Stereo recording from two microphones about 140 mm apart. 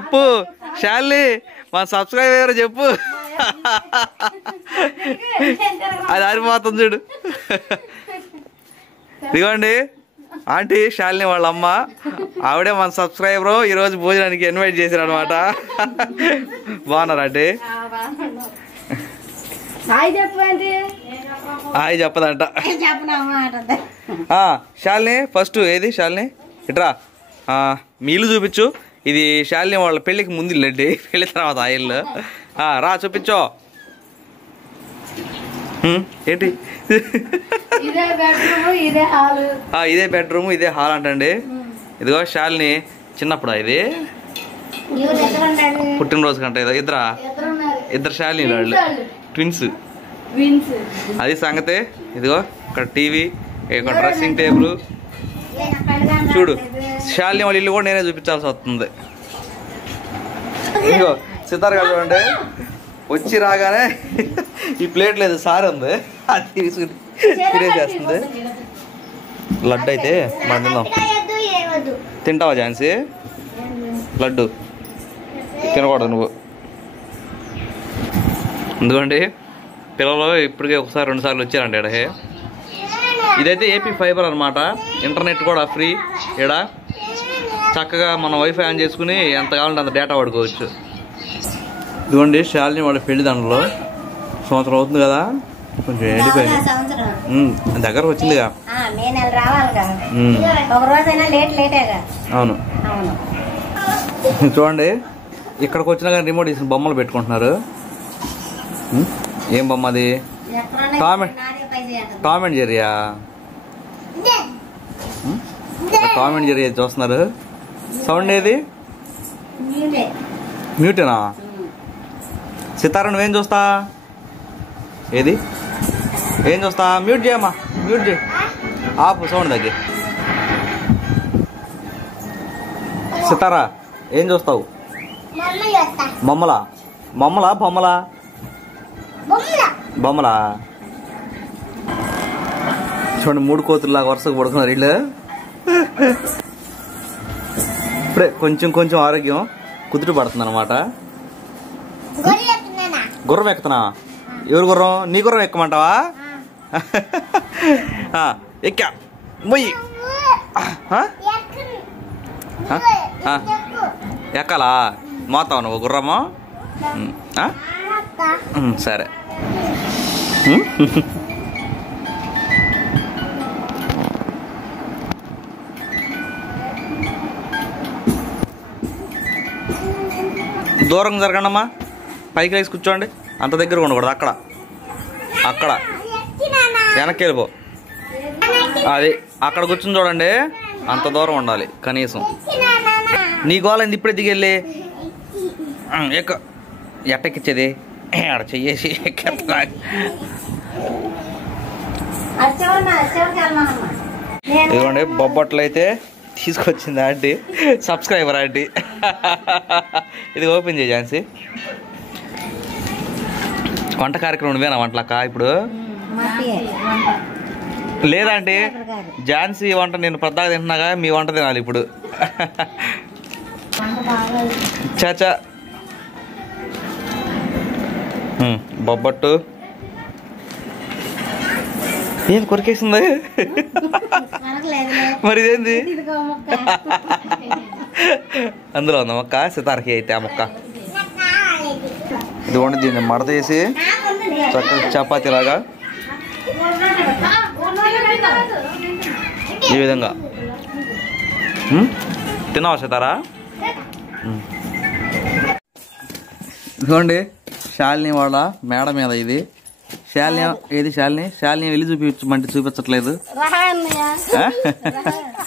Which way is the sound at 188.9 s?
10° right (ahead or behind).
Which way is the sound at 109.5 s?
15° left (ahead or behind).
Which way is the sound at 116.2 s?
10° left (ahead or behind).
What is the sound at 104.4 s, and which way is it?
Speech, 20° right (ahead or behind).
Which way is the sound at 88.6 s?
Centre (ahead or behind).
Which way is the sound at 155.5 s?
5° right (ahead or behind).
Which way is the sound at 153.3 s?
35° right (ahead or behind).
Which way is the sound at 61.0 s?
5° right (ahead or behind).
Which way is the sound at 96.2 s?
55° right (ahead or behind).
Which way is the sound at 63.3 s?
10° left (ahead or behind).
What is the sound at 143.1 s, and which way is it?
Speech, 20° right (ahead or behind).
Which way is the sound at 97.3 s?
5° right (ahead or behind).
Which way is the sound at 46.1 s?
5° right (ahead or behind).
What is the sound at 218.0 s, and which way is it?
A man's voice, 10° right (ahead or behind).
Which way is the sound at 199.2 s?
5° right (ahead or behind).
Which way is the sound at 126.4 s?
Centre (ahead or behind).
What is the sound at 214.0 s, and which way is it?
Speech, 5° right (ahead or behind).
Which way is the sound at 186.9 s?
5° right (ahead or behind).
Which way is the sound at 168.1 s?
20° right (ahead or behind).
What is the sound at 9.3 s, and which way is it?
Speech, 5° left (ahead or behind).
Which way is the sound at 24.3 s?
20° right (ahead or behind).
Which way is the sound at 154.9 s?
25° right (ahead or behind).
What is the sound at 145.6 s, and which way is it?
Laughter, 25° right (ahead or behind).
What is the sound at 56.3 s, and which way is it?
Speech, 5° right (ahead or behind).